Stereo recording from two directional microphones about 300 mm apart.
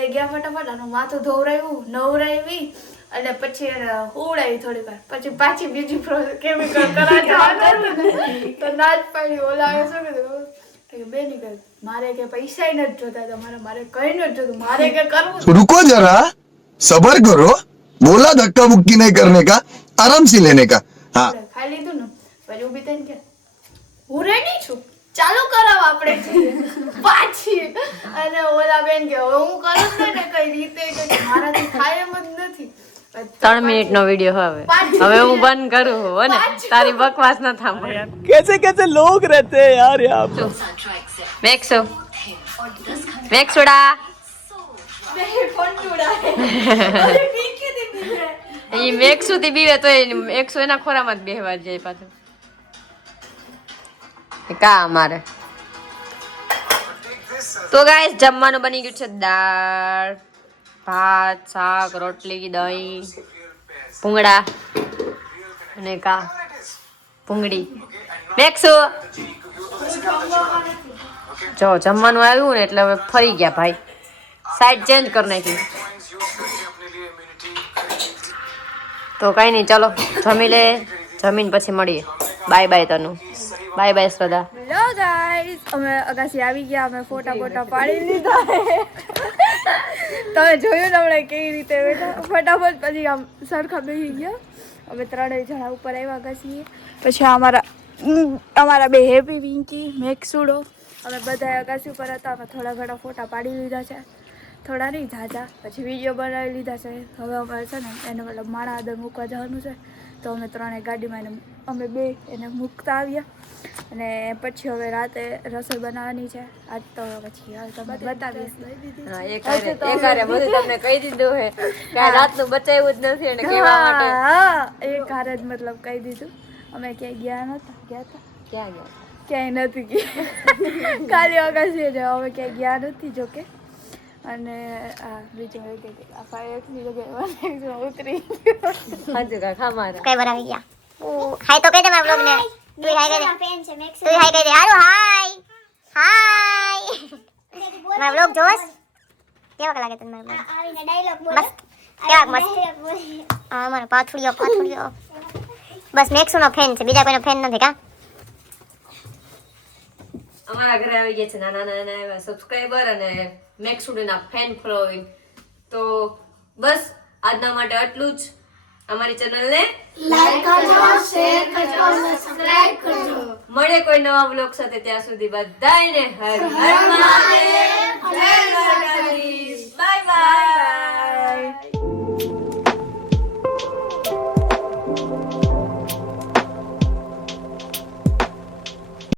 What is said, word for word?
ગયા ફટાફટ અને માથું ધોવરાવ્યું, નવરાવી અને પછી એને ઉડાવી થોડી વાર, પછી પાછી બીજી કેમિકલ કરાવી તો નાચ પાડી ઓલાવે શું કીધું કે બેની કે મારે કે પૈસા નથી જોતા તમારે, મારે કઈ નથી જોતું, મારે કે કરવું. રૂકો જરા, સબર કરો, બોલા ધક્કા મુક્કી નહીં કરને કા, આરામ થી લેને કા. હા ખાઈ લીધું ને પછી ઉભી થઈને કે હું રેડી છું, ચાલુ કરાવ આપણે પાછી. અને ઓલા બેન કે હું કરું ને કઈ રીતે કે મારાથી થાય એમ જ નથી. ત્રણ મિનિટ નો વિડિયો હવે હવે હું બંધ કરું હો ને, તારી બકવાસ ના થાંભળે. कैसे कैसे लोग रहते हैं यार यहाँ पे. મેક્સો મેક્સોડા બે ફોન્ટુડા અરે પીકે થી બીવે ઈ મેક્સો થી બીવે તો એકસો એના ખોરામાં જ બેહવા જાય પાછો. કા અમારે તો ગાઈસ જમવાનું બની ગયું છે. દાળ, ભાત, શાક, રોટલી, દહીં, ભૂંગળા અને કા ભૂંગળી. મેક્સો જો જમવાનું આવ્યું ને એટલે હવે ફરી ગયા ભાઈ, સાઈડ ચેન્જ કરી નાખી. તો કઈ નહીં, ચલો જમી લે, જમીન પછી મળીએ. બાય બાય તનુ, બાય બાય શ્રદ્ધા. હેલો ગાઈસ, અમે અગાસી આવી ગયા, અમે ફોટા ફોટા પાડી લીધા. તમે જોયું ને હમણાં કેવી રીતે બેઠા, ફટાફટ પછી આમ સરખા બેસી ગયા. અમે ત્રણેય જણા ઉપર આવ્યા અગાસીએ. પછી અમારા અમારા બે હેપી, વિંકી, મેક્સુડો, અમે બધા અગાસી ઉપર હતા. અમે થોડા ઘણા ફોટા પાડી લીધા છે, થોડા નહીં ઝાઝા. પછી વિડીયો બનાવી લીધા છે. હવે અમારે છે ને એને મતલબ માણા આદર મૂકવા જવાનું છે, તો અમે ત્રણેય ગાડીમાં એને અમે બે એને મૂકતા આવ્યા. અને પછી હવે રાતે રસોઈ બનાવવાની છે. આજ તો પછી તમે બતાવીશ. તમને કહી દીધું હે કે રાતનું બચાવ્યું જ નથી અને કહેવા માટે. હા એક હારે જ મતલબ કહી દીધું. અમે ક્યાંય ગયા નહોતા, ગયા હતા ક્યાં ગયા, ક્યાંય નથી ગયા, ખાલી અગાસી જ. અમે ક્યાંય ગયા નથી જોકે. અને આ બીજું એ કે આ ફાયરની જગ્યાએ ઉતરી હાજુ કા ખામારા કઈ બનાવી ગયા. ઓ હાય તો કહી દે મારા બ્લોગ ને. તું હાય કહી દે, પેન છે મેક્સ. તું હાય કહી દે. હાલો હાય હાય. મારા બ્લોગ જોસ કેવા લાગે તને મારા બ્લોગ? આવીને ડાયલોગ બોલ મસ્ત, કેવા મસ્ત. આ મારા પાથુડિયો પાથુડિયો બસ મેક્સ નો ફેન છે, બીજા કોઈનો ફેન નથી કા. અમારા ઘરે આવી ગયા છે નાના નાના એવા સબસ્ક્રાઇબર અને મેક્સુડના ફેન ફોલોઈંગ. તો બસ આજના માટે આટલું જ. અમારી ચેનલને લાઈક કરજો, શેર કરજો અને સબસ્ક્રાઇબ કરજો. મળે કોઈ નવા વ્લોગ સાથે, ત્યાં સુધી બધાયને હર હર મહાદેવ, જય દ્વારકાધીશ, બાય બાય.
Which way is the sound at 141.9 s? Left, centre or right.
Centre.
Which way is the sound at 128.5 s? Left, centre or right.
Centre.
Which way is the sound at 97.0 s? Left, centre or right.
Left.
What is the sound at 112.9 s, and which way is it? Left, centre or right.
A woman's voice, centre.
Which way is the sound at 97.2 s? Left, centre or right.
Centre.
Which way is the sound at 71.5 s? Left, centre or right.
Centre.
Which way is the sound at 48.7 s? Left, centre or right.
Centre.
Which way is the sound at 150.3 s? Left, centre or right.
Centre.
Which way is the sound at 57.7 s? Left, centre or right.
Centre.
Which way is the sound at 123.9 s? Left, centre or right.
Centre.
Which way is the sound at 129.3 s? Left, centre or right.
Centre.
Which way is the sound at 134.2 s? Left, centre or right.
Centre.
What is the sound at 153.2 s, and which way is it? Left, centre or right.
A woman's voice, centre.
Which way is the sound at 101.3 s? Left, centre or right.
Centre.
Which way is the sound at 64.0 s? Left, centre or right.
Centre.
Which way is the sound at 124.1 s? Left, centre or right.
Centre.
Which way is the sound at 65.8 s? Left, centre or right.
Centre.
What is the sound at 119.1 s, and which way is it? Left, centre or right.
Speech, centre.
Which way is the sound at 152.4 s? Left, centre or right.
Left.